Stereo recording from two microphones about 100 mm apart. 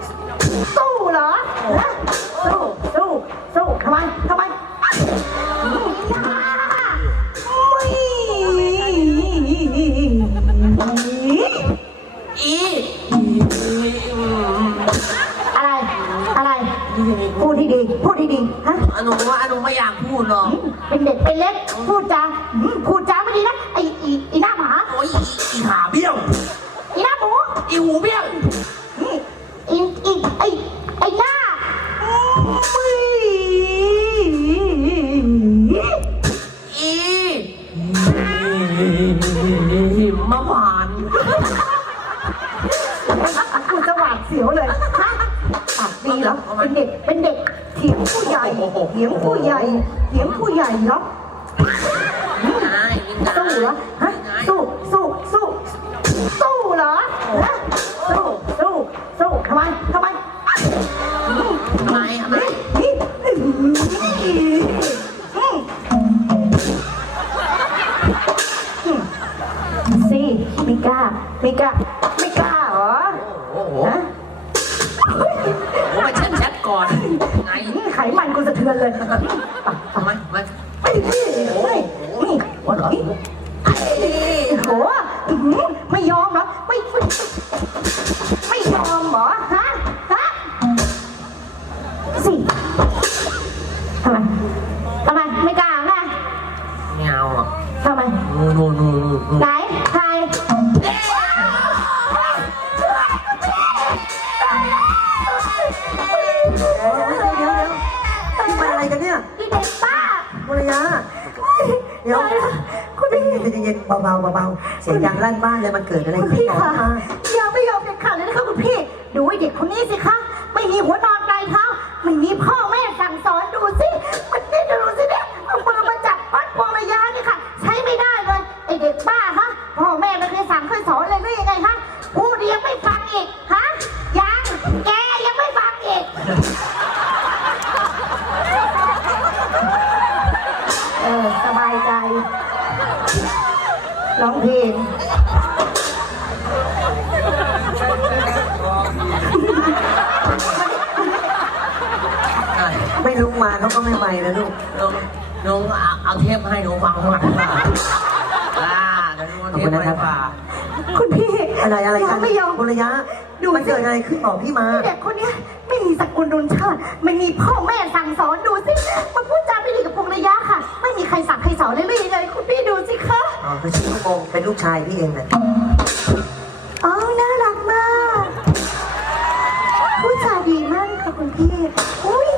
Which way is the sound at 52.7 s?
25° right (ahead or behind).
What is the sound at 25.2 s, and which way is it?
Music, 35° right (ahead or behind).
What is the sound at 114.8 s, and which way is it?
A woman's voice, 25° right (ahead or behind).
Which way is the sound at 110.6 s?
25° right (ahead or behind).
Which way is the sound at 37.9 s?
30° right (ahead or behind).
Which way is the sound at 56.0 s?
35° right (ahead or behind).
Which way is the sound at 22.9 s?
30° right (ahead or behind).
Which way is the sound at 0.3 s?
35° right (ahead or behind).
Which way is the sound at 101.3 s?
30° right (ahead or behind).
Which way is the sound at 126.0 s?
25° right (ahead or behind).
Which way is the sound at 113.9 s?
20° right (ahead or behind).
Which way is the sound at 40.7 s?
35° right (ahead or behind).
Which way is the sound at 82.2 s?
35° right (ahead or behind).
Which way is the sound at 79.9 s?
35° right (ahead or behind).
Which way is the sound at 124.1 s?
25° right (ahead or behind).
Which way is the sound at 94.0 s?
35° right (ahead or behind).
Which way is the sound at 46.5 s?
30° right (ahead or behind).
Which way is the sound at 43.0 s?
30° right (ahead or behind).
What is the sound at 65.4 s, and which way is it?
Music, 30° right (ahead or behind).